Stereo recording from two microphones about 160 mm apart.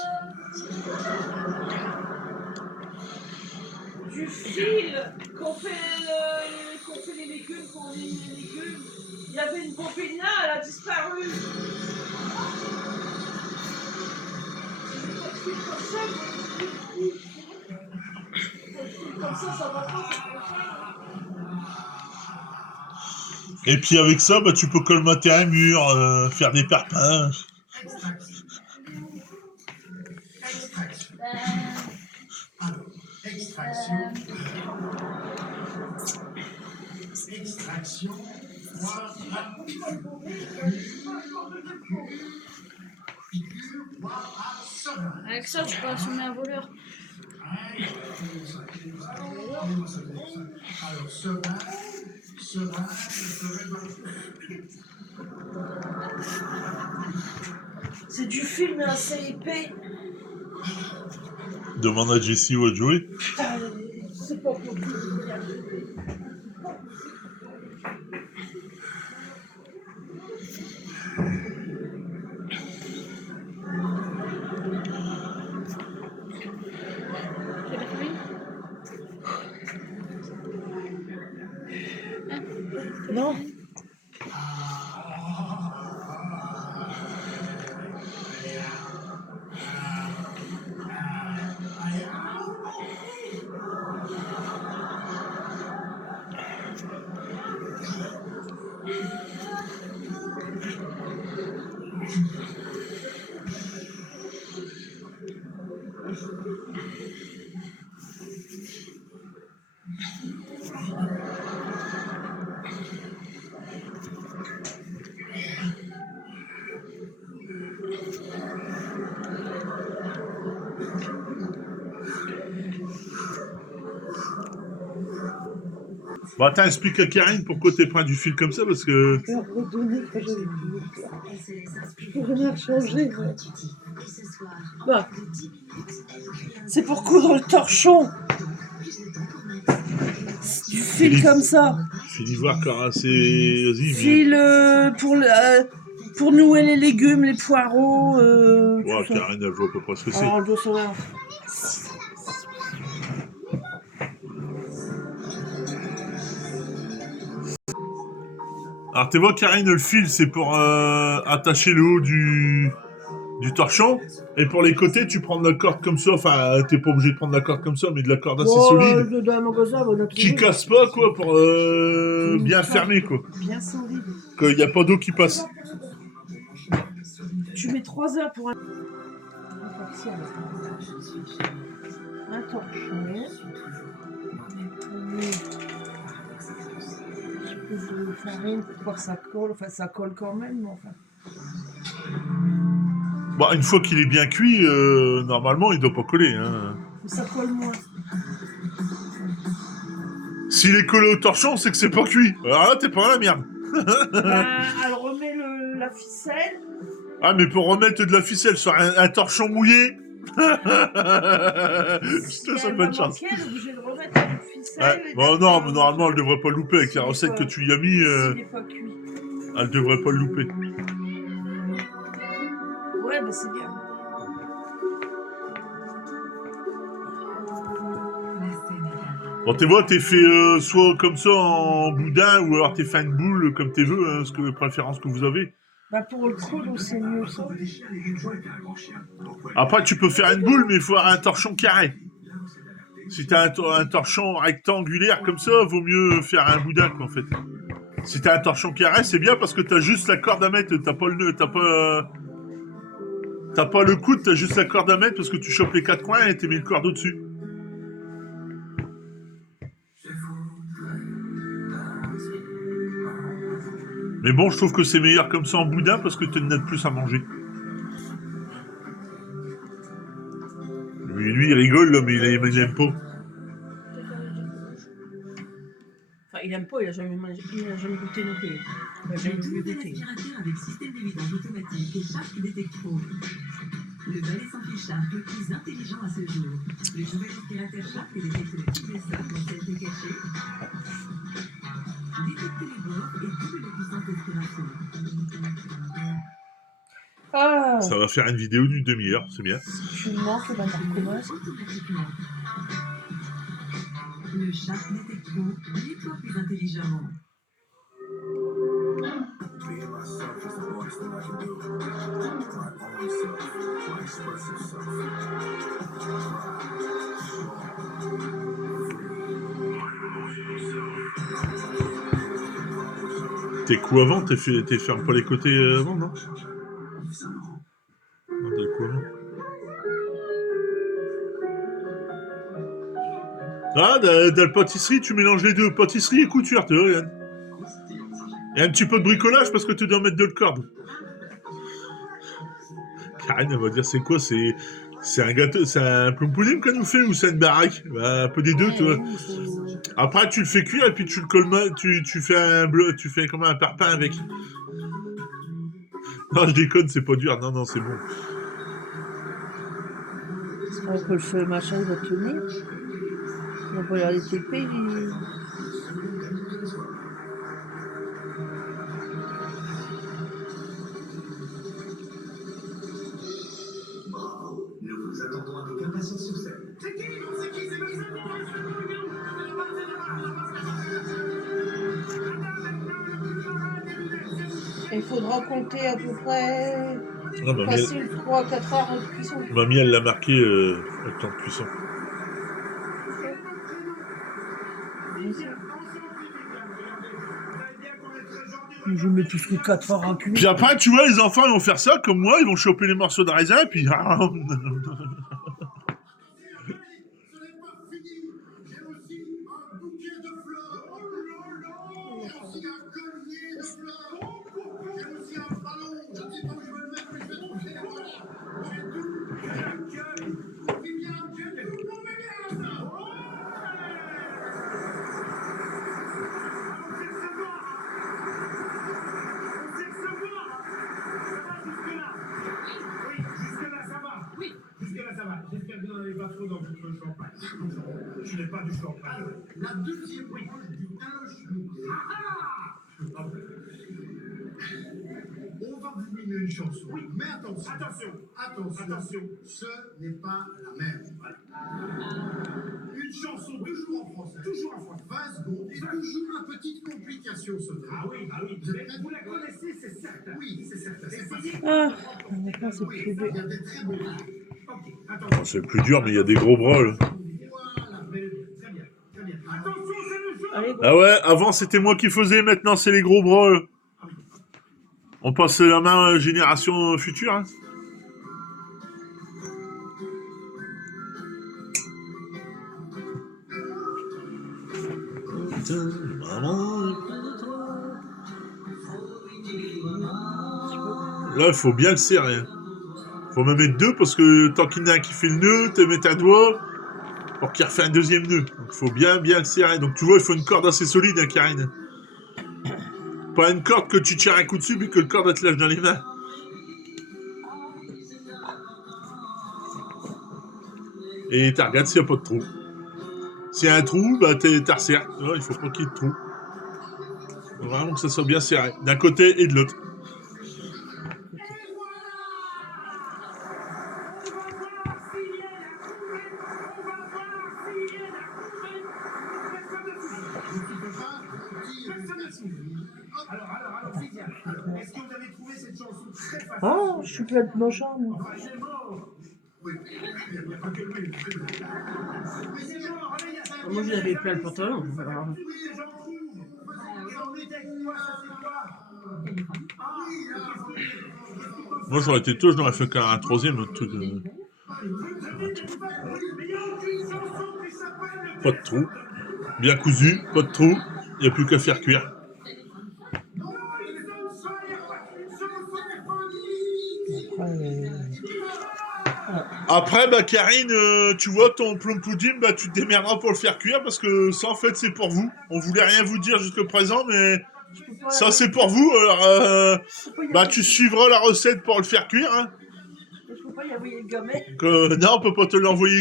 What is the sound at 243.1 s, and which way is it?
Speech, 15° left (ahead or behind).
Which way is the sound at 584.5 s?
25° left (ahead or behind).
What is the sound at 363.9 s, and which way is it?
Speech, 65° right (ahead or behind).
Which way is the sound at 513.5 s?
20° left (ahead or behind).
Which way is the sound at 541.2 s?
25° right (ahead or behind).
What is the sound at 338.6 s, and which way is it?
Speech, 20° left (ahead or behind).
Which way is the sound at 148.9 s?
20° left (ahead or behind).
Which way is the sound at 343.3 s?
20° left (ahead or behind).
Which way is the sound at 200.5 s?
20° left (ahead or behind).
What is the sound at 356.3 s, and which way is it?
Speech, 20° left (ahead or behind).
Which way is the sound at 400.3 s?
30° left (ahead or behind).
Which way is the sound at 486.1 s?
20° left (ahead or behind).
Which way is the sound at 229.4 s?
20° left (ahead or behind).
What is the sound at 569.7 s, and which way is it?
A man's voice, 30° left (ahead or behind).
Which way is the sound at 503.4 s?
20° left (ahead or behind).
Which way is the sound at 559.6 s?
30° left (ahead or behind).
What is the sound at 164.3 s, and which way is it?
Speech, 20° left (ahead or behind).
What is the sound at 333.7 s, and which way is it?
Speech, 25° left (ahead or behind).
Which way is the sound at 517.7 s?
30° left (ahead or behind).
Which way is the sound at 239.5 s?
20° left (ahead or behind).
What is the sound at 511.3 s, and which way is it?
Speech, 25° left (ahead or behind).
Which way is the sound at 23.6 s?
45° left (ahead or behind).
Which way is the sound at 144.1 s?
90° right.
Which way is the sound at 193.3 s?
25° left (ahead or behind).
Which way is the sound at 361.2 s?
65° right (ahead or behind).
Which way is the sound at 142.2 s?
20° left (ahead or behind).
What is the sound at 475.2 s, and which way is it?
A man's voice, 15° left (ahead or behind).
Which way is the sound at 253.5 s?
20° left (ahead or behind).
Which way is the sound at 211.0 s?
25° left (ahead or behind).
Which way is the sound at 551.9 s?
30° left (ahead or behind).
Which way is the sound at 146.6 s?
90° right.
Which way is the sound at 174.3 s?
20° left (ahead or behind).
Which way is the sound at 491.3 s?
20° left (ahead or behind).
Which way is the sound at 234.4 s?
20° left (ahead or behind).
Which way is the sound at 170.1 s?
25° left (ahead or behind).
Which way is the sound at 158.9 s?
15° left (ahead or behind).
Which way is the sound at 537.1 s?
55° right (ahead or behind).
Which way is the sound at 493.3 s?
20° left (ahead or behind).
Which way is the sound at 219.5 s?
35° left (ahead or behind).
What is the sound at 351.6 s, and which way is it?
Speech, 20° left (ahead or behind).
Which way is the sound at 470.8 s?
20° left (ahead or behind).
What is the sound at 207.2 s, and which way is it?
Speech, 20° left (ahead or behind).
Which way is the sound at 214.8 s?
25° left (ahead or behind).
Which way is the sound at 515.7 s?
35° left (ahead or behind).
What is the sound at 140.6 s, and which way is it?
Male singing, 90° right.